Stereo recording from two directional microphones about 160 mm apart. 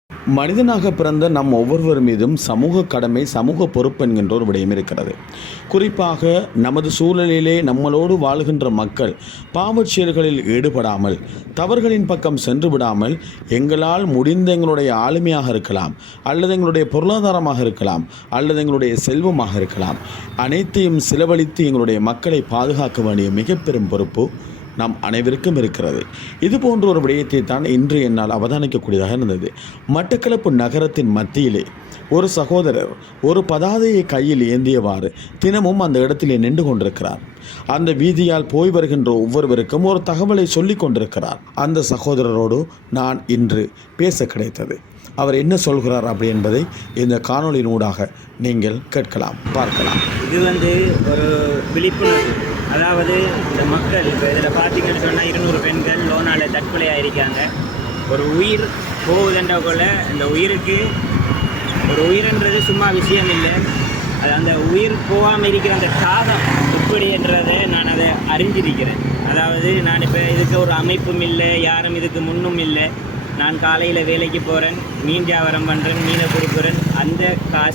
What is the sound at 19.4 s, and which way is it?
A man's voice, 35° left (ahead or behind).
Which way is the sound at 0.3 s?
30° left (ahead or behind).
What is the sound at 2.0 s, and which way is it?
A man's voice, 30° left (ahead or behind).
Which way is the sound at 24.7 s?
45° left (ahead or behind).